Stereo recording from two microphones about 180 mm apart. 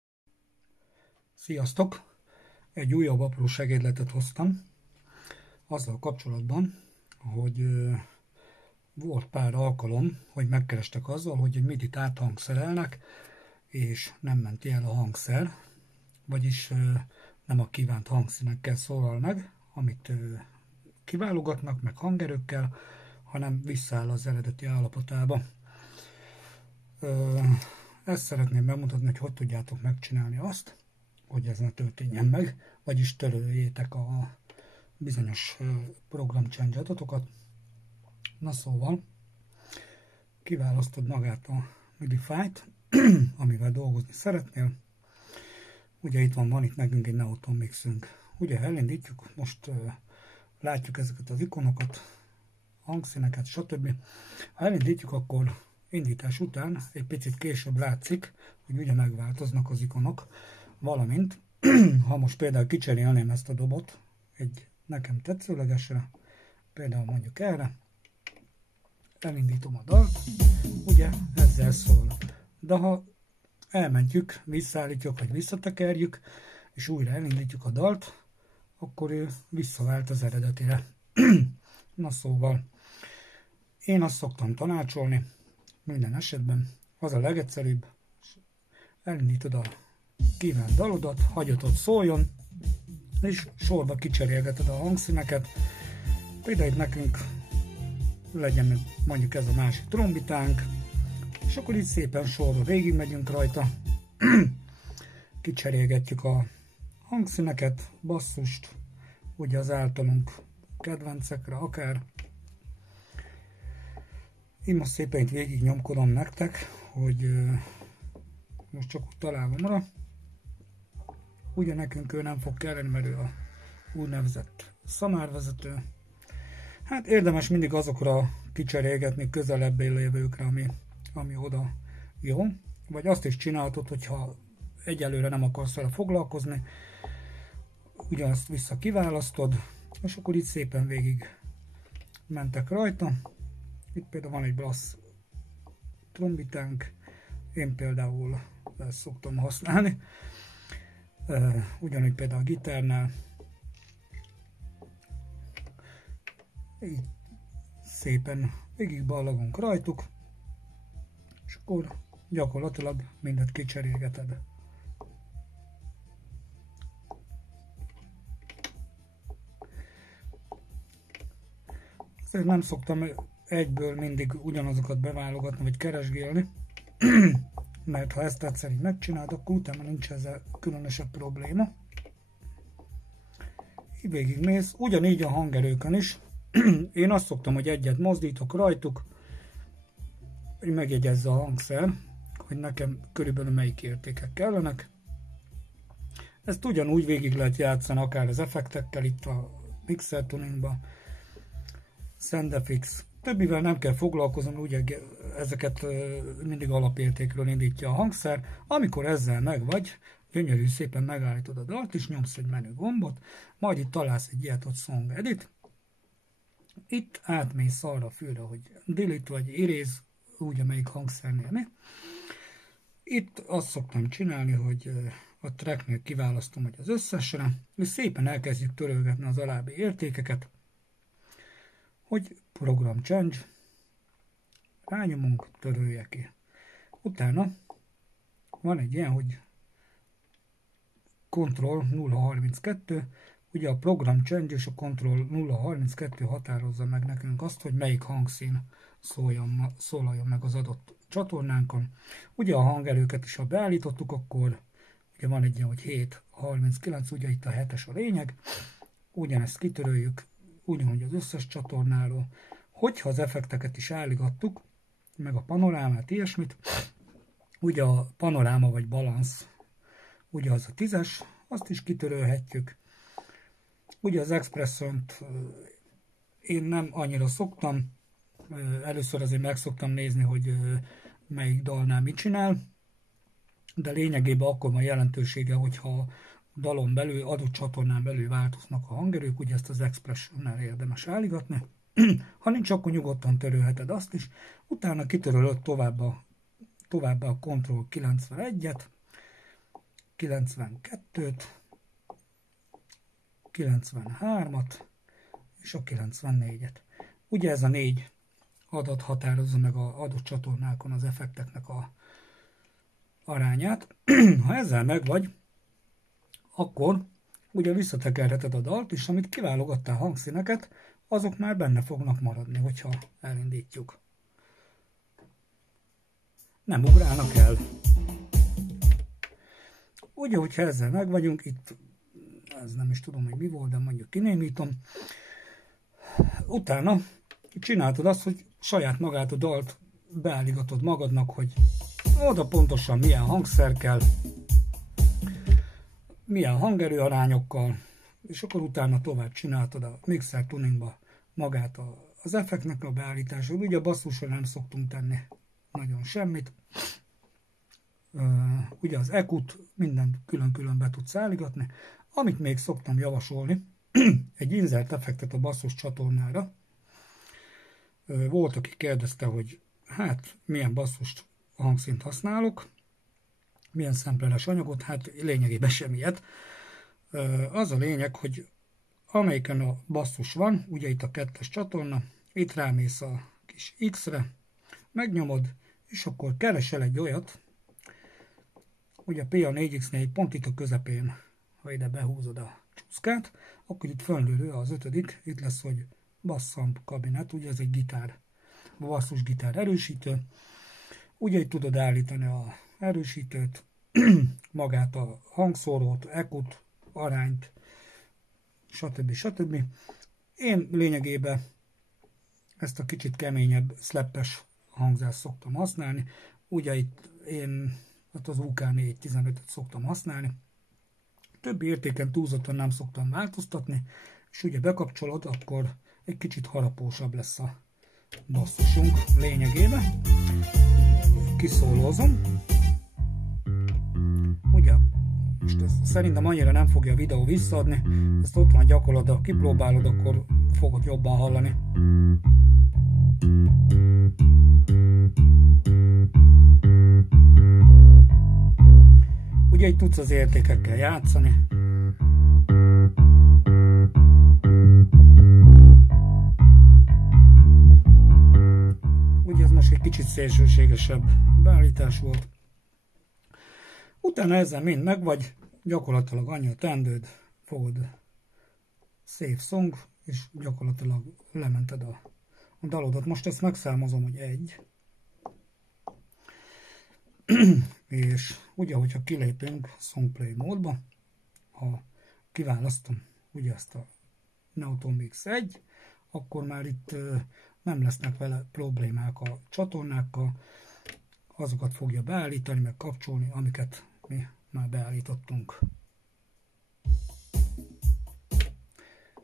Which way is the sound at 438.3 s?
15° right (ahead or behind).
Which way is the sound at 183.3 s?
15° right (ahead or behind).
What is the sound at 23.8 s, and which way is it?
Speech, 5° right (ahead or behind).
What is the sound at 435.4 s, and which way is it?
Speech, 15° right (ahead or behind).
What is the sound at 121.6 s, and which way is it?
Speech, 15° right (ahead or behind).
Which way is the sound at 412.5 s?
20° right (ahead or behind).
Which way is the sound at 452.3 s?
40° left (ahead or behind).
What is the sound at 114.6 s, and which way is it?
Speech, 15° right (ahead or behind).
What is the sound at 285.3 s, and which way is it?
Speech, 10° right (ahead or behind).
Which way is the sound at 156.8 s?
15° right (ahead or behind).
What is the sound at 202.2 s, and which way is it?
Speech, 15° right (ahead or behind).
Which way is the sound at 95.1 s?
10° right (ahead or behind).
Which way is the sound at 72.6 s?
15° right (ahead or behind).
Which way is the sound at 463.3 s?
10° right (ahead or behind).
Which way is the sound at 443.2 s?
40° left (ahead or behind).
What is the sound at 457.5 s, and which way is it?
Music, 40° left (ahead or behind).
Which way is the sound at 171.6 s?
15° right (ahead or behind).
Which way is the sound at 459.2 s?
10° right (ahead or behind).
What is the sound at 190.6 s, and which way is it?
Speech, 15° right (ahead or behind).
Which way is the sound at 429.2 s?
15° right (ahead or behind).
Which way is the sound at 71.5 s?
15° right (ahead or behind).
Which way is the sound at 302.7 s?
5° right (ahead or behind).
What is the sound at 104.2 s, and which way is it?
Throat clearing, 20° right (ahead or behind).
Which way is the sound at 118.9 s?
15° right (ahead or behind).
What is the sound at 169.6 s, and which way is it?
Music, 15° right (ahead or behind).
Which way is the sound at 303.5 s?
15° right (ahead or behind).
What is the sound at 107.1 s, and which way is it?
Speech, 15° right (ahead or behind).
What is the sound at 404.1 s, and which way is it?
Speech, 15° right (ahead or behind).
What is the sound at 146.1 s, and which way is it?
Speech, 15° right (ahead or behind).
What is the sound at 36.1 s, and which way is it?
A man's voice, 15° right (ahead or behind).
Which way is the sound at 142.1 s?
10° right (ahead or behind).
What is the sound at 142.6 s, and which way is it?
Speech, 15° right (ahead or behind).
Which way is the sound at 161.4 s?
15° right (ahead or behind).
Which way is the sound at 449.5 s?
15° right (ahead or behind).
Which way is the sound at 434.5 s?
15° right (ahead or behind).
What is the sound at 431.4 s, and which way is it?
Speech, 15° right (ahead or behind).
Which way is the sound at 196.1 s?
15° right (ahead or behind).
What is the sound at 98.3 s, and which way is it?
Speech, 15° right (ahead or behind).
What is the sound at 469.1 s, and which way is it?
Speech, 15° right (ahead or behind).